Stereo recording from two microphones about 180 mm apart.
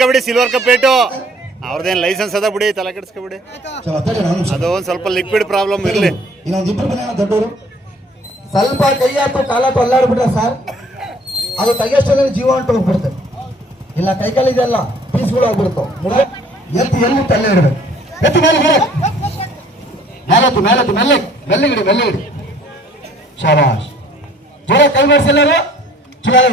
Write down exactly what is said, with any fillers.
ಬಿಡಿ silver cup ಏಟು ಅವ್ರದ್ದೇನು licence ಅದ ಬಿಡಿ, ತಲೆ ಕೆಡಿಸ್ಕೊಬಿಡಿ. ಅದು ಒಂದು ಸ್ವಲ್ಪ ಲಿಕ್ವಿಡ್ ಪ್ರಾಬ್ಲಮ್ ಇರಲಿ. ದೊಡ್ಡವರು ಸ್ವಲ್ಪ ಕೈ ಹಾಕು ಕಾಲತ್ತು ಅಲ್ಲಾಡ್ಬಿಟ್ರೆ ಸರ್ ಅದು ತೆಗೆಯಷ್ಟೇ ಜೀವ ಅಂಟು ಹೋಗ್ಬಿಡ್ತದೆ. ಇಲ್ಲ ಕೈ ಕಾಲಿದೆಲ್ಲ ಪೀಸ್ಗಳು ಆಗ್ಬಿಡ್ತಾವೆ. ಎತ್ತು ಎಲ್ಲಿ ತಲೆ ಇಡಬೇಕು. ಎತ್ತು ಮೇಲೆ ಮೇಲೆ ಮೇಲತ್ತು ಮೇಲತ್ತು ಮೆಲ್ಲೆ ಮೆಲ್ಲಿಗಿಡಿ ಮೆಲ್ಲಿಗಿಡಿ. ಶಾಬಾಷ್. ಜೋರ ಕೈ ಮಾಡಿಸಿಲ್ಲ.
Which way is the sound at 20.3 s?
90° left.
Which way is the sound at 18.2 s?
80° left.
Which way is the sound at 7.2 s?
15° right (ahead or behind).